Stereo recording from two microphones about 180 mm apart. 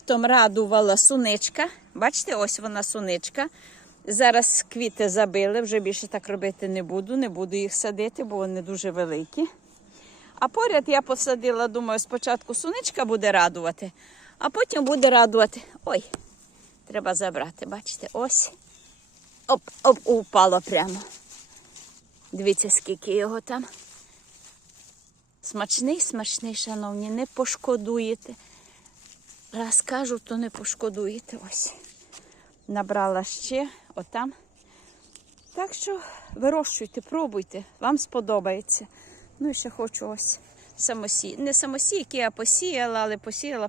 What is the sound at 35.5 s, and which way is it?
Speech, 10° left (ahead or behind).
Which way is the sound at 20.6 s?
15° left (ahead or behind).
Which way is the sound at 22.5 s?
10° right (ahead or behind).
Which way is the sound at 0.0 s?
25° left (ahead or behind).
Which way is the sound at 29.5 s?
Centre (ahead or behind).